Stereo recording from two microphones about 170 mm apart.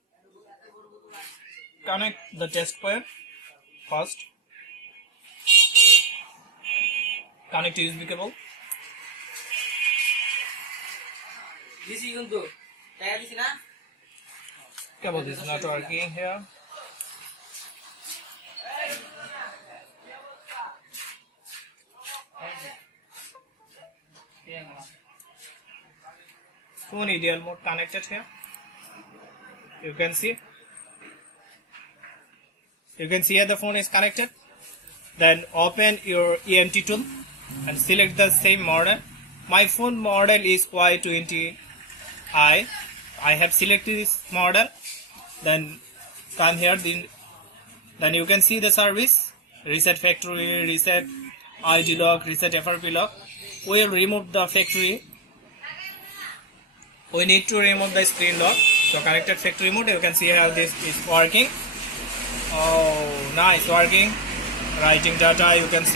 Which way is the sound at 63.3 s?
40° left (ahead or behind).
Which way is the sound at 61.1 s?
40° left (ahead or behind).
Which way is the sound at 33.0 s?
55° left (ahead or behind).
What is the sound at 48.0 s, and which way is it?
A man's voice, 35° left (ahead or behind).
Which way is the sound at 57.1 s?
65° left (ahead or behind).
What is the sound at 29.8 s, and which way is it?
Speech, 55° left (ahead or behind).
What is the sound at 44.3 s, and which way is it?
A man's voice, 35° left (ahead or behind).